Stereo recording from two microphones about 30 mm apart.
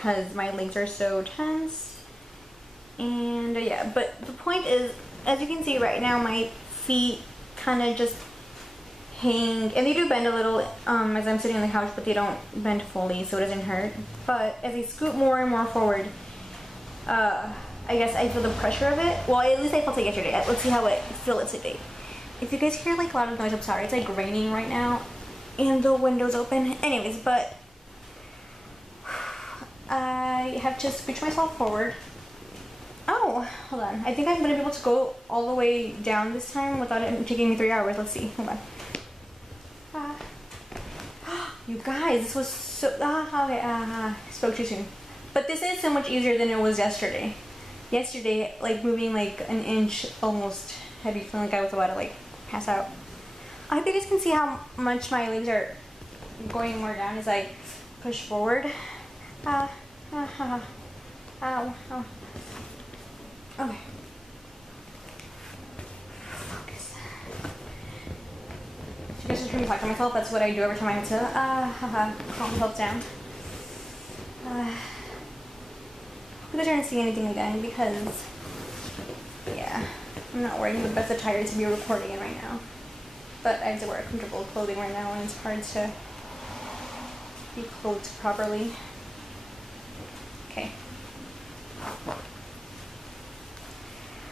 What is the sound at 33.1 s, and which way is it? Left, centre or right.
A woman's voice, centre.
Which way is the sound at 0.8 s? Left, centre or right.
Left.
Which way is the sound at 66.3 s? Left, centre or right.
Centre.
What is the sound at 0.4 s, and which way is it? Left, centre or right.
Speech, left.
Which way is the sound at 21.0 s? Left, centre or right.
Centre.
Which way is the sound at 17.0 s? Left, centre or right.
Left.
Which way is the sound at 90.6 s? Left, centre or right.
Centre.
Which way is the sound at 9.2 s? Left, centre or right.
Centre.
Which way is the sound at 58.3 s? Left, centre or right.
Centre.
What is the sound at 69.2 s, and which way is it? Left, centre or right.
A woman's voice, centre.